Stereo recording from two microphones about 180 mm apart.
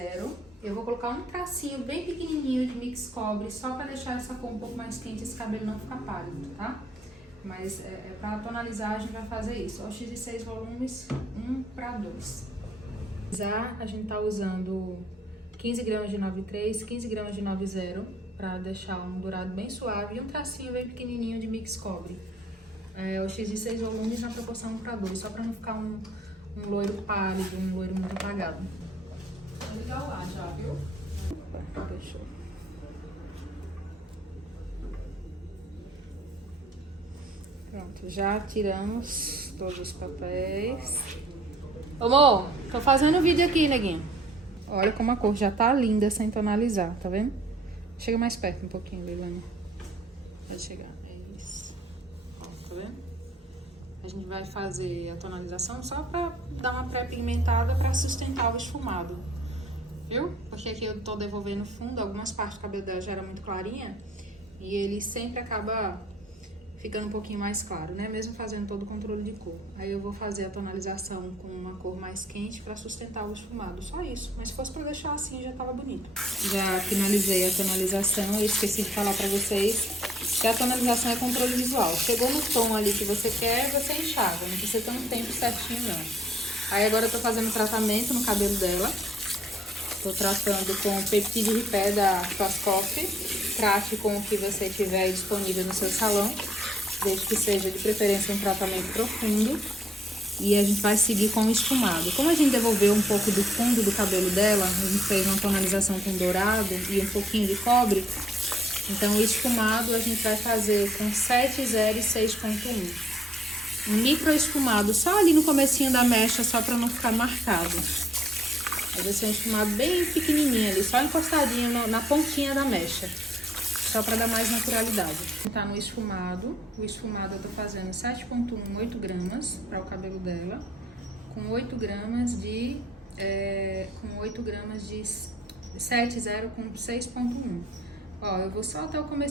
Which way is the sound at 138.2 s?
65° right (ahead or behind).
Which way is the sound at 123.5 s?
Centre (ahead or behind).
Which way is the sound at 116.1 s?
Centre (ahead or behind).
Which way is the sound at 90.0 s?
Centre (ahead or behind).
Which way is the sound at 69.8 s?
55° right (ahead or behind).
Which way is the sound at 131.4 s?
65° right (ahead or behind).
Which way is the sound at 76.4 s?
Centre (ahead or behind).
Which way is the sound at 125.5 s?
65° right (ahead or behind).